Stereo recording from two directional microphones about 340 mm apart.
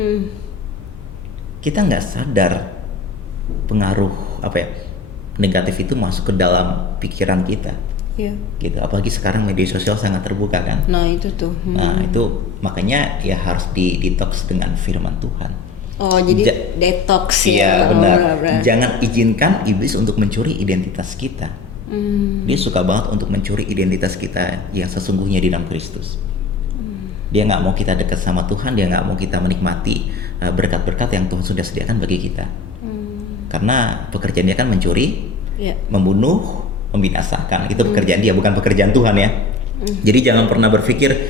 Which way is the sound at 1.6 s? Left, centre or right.
Right.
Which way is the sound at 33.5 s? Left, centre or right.
Right.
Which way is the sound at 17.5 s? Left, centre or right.
Right.